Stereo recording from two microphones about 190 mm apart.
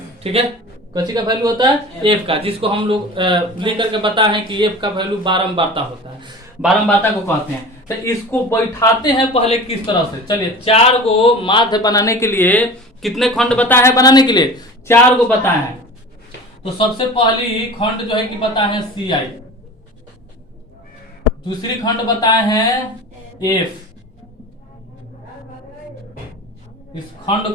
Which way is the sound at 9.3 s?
30° left (ahead or behind).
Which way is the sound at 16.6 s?
25° left (ahead or behind).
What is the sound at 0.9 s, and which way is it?
Speech, 20° right (ahead or behind).